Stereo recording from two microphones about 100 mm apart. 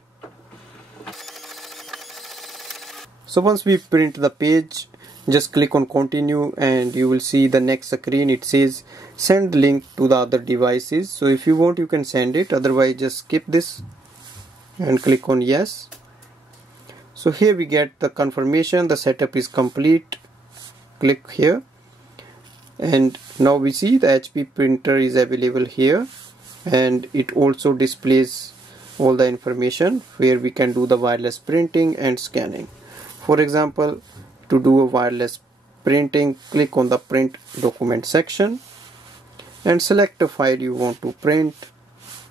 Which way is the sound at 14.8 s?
40° right (ahead or behind).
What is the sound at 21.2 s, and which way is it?
Speech, 40° right (ahead or behind).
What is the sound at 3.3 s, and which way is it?
Speech, 40° right (ahead or behind).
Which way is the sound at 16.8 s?
35° right (ahead or behind).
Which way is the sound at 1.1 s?
Centre (ahead or behind).